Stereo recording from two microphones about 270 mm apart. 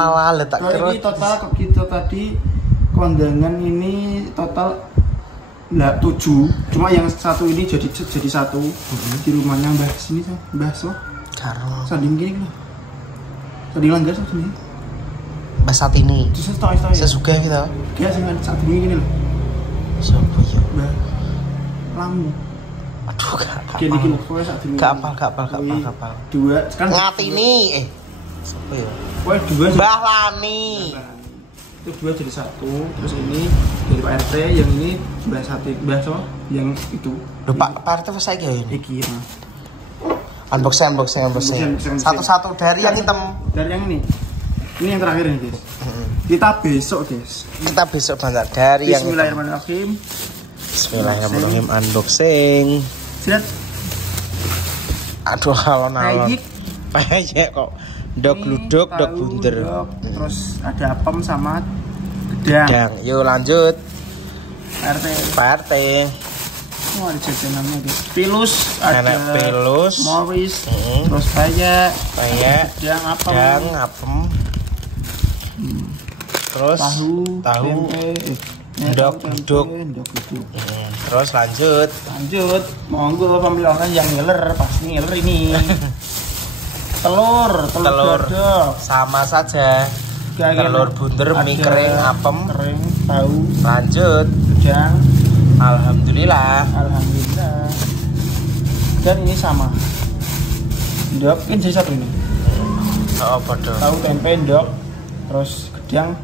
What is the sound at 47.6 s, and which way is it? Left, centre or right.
Speech, centre.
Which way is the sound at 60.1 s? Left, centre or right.
Centre.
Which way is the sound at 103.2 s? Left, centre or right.
Centre.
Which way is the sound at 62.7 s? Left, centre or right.
Centre.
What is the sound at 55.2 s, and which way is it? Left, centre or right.
Speech, centre.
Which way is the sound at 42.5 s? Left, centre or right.
Centre.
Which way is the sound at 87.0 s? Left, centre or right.
Right.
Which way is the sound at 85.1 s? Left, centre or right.
Right.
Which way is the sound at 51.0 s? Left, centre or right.
Centre.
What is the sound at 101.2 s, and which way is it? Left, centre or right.
Speech, right.